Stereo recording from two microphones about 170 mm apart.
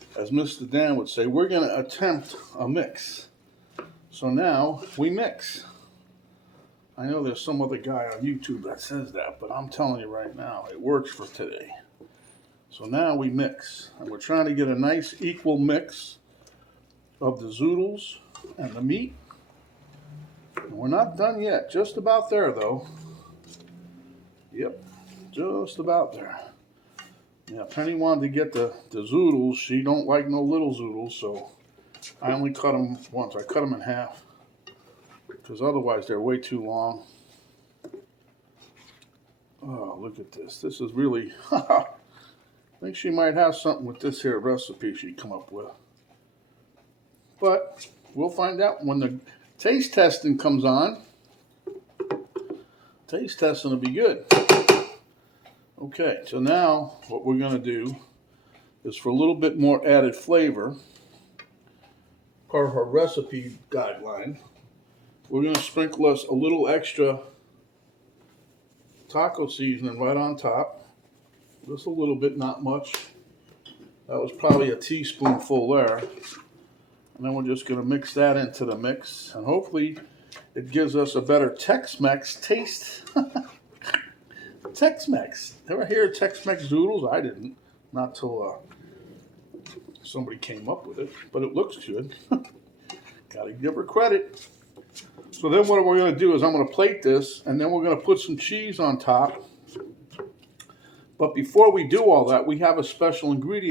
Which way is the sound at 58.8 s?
35° right (ahead or behind).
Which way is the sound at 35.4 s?
35° right (ahead or behind).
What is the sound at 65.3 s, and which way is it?
Dishes, 45° right (ahead or behind).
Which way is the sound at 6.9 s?
35° right (ahead or behind).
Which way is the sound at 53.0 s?
35° right (ahead or behind).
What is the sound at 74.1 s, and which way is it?
Speech, 30° right (ahead or behind).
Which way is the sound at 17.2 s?
35° right (ahead or behind).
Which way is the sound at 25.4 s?
35° right (ahead or behind).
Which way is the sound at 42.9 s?
35° right (ahead or behind).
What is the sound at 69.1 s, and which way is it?
Speech, 30° right (ahead or behind).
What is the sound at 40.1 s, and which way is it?
Speech, 35° right (ahead or behind).